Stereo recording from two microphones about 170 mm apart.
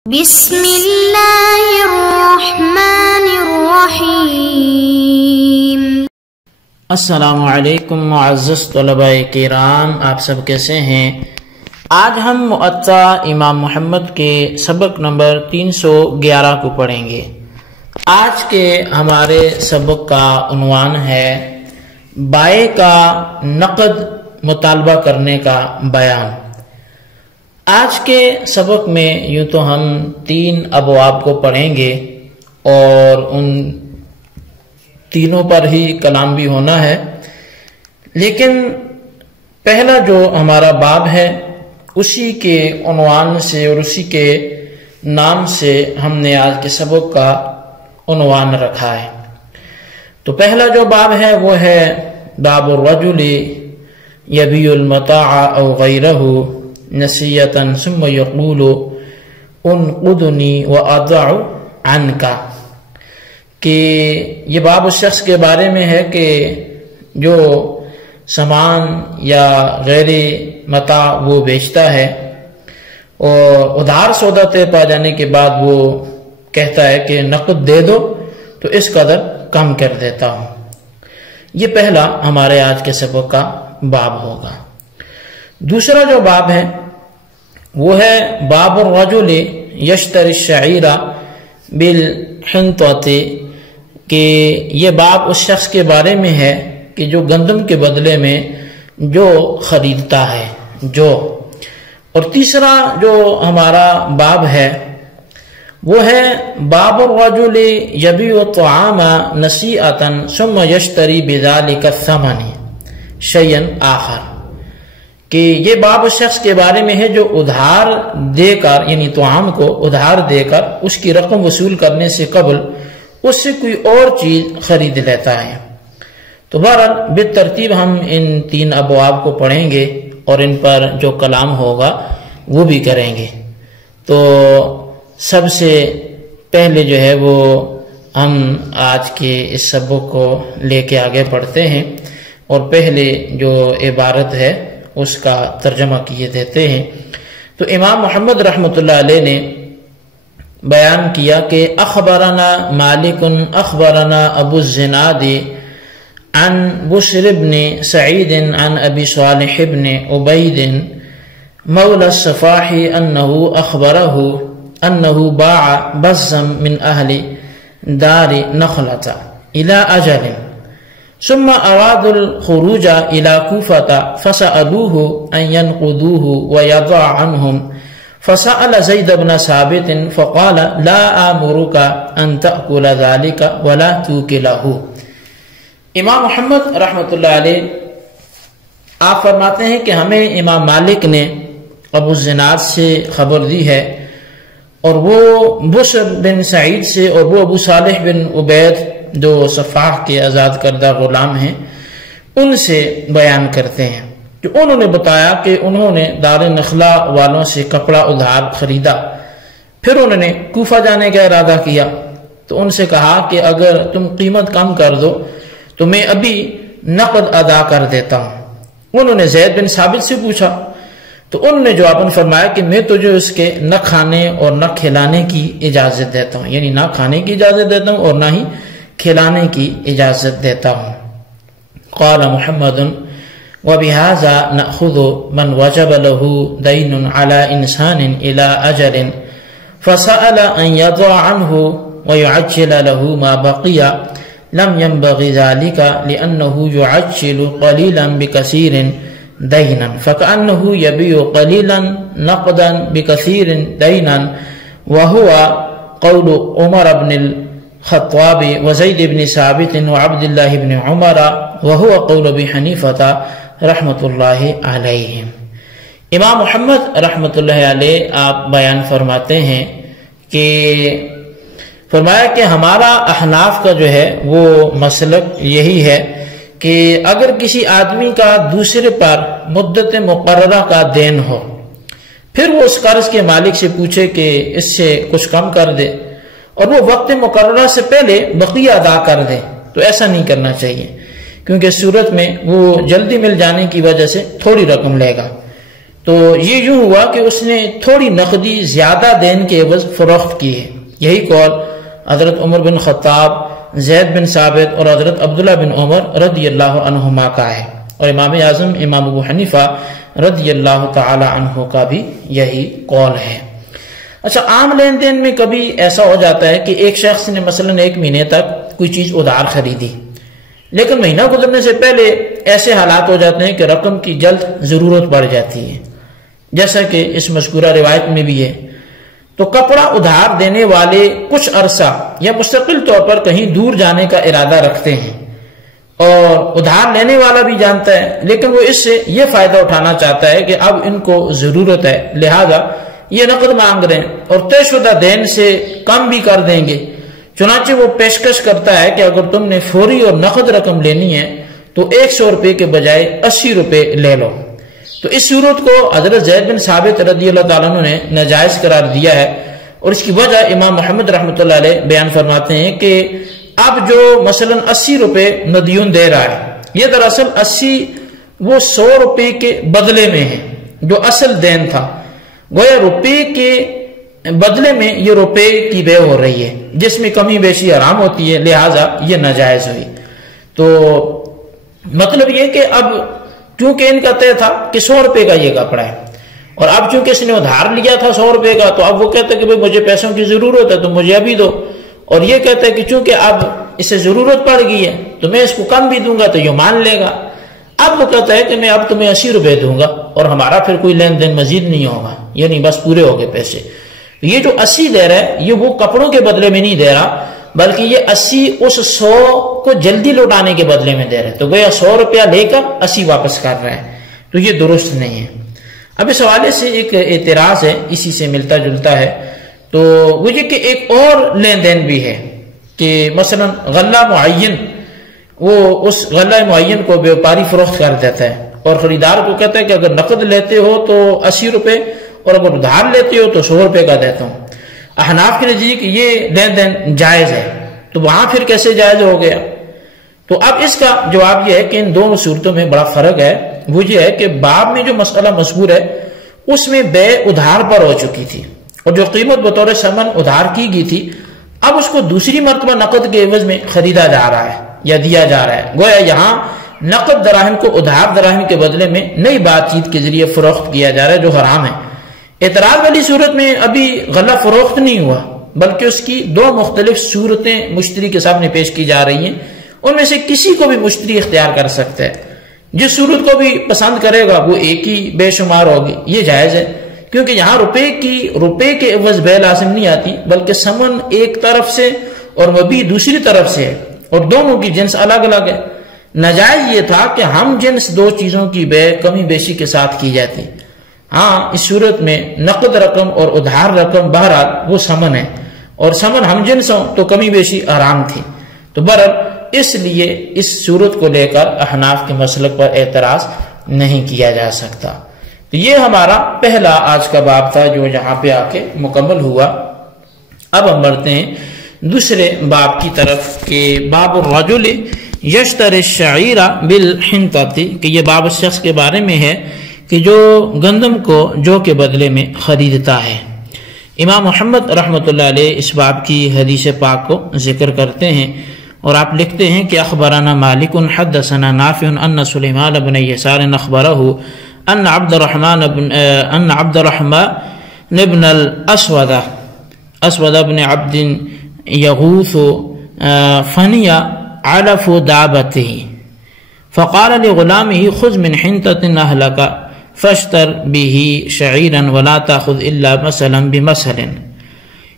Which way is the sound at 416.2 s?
55° right (ahead or behind).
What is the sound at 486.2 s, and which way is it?
A man's voice, 60° right (ahead or behind).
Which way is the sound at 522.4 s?
30° right (ahead or behind).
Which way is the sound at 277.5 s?
55° right (ahead or behind).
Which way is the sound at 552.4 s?
5° right (ahead or behind).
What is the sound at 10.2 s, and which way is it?
A man's voice, 40° right (ahead or behind).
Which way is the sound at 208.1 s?
60° right (ahead or behind).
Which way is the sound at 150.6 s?
60° right (ahead or behind).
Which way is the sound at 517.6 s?
5° right (ahead or behind).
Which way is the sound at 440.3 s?
55° right (ahead or behind).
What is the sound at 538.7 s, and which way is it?
A man's voice, 5° right (ahead or behind).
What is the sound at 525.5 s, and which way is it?
A man's voice, 30° right (ahead or behind).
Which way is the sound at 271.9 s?
55° right (ahead or behind).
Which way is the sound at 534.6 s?
Centre (ahead or behind).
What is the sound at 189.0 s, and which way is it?
A man's voice, 55° right (ahead or behind).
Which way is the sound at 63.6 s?
55° right (ahead or behind).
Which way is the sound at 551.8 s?
35° right (ahead or behind).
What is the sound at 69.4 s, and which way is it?
A man's voice, 60° right (ahead or behind).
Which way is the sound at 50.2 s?
55° right (ahead or behind).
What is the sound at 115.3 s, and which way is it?
Speech, 55° right (ahead or behind).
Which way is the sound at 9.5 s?
65° right (ahead or behind).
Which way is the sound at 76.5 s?
55° right (ahead or behind).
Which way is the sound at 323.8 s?
55° right (ahead or behind).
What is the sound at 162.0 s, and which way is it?
Speech, 55° right (ahead or behind).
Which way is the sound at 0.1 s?
Centre (ahead or behind).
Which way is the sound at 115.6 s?
55° right (ahead or behind).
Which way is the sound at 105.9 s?
60° right (ahead or behind).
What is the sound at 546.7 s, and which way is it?
A man's voice, 10° right (ahead or behind).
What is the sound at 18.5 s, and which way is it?
Mantra, 65° right (ahead or behind).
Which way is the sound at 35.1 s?
50° right (ahead or behind).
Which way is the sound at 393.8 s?
55° right (ahead or behind).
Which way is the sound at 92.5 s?
50° right (ahead or behind).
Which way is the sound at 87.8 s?
55° right (ahead or behind).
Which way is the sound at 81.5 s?
55° right (ahead or behind).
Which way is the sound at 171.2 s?
55° right (ahead or behind).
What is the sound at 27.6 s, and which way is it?
Speech, 50° right (ahead or behind).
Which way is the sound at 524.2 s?
20° right (ahead or behind).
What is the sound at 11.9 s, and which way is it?
Speech, 10° right (ahead or behind).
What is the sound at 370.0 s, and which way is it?
A man's voice, 60° right (ahead or behind).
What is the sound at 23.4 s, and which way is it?
Speech, 55° right (ahead or behind).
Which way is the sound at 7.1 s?
25° right (ahead or behind).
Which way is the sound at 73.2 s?
55° right (ahead or behind).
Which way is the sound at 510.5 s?
60° right (ahead or behind).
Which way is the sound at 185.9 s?
55° right (ahead or behind).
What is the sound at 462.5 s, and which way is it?
A man's voice, 60° right (ahead or behind).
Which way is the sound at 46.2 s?
55° right (ahead or behind).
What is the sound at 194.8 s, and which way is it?
A man's voice, 60° right (ahead or behind).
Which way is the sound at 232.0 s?
60° right (ahead or behind).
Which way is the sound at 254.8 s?
60° right (ahead or behind).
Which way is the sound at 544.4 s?
5° right (ahead or behind).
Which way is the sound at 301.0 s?
60° right (ahead or behind).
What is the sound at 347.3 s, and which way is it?
A man's voice, 60° right (ahead or behind).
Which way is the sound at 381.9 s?
55° right (ahead or behind).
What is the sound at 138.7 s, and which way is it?
Speech, 50° right (ahead or behind).